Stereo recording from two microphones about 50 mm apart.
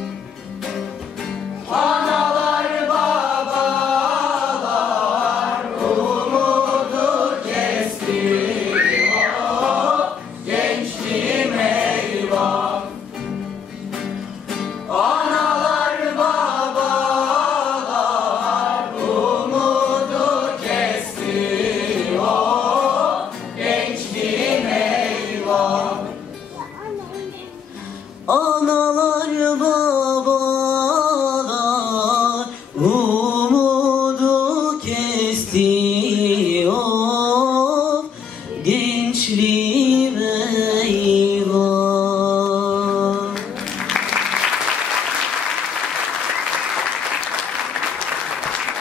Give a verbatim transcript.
Analar babalar umudu kesti, oh, gençliğim eyvah. Analar babalar umudu kesti, oh, gençliğim eyvah. Analar babalar umudu kesti, of gençliğim eyvah.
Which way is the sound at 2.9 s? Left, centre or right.
Centre.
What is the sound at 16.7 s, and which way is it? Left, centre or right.
Chant, left.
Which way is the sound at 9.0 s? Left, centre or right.
Right.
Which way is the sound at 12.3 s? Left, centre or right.
Centre.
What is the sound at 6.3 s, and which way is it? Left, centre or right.
Chant, right.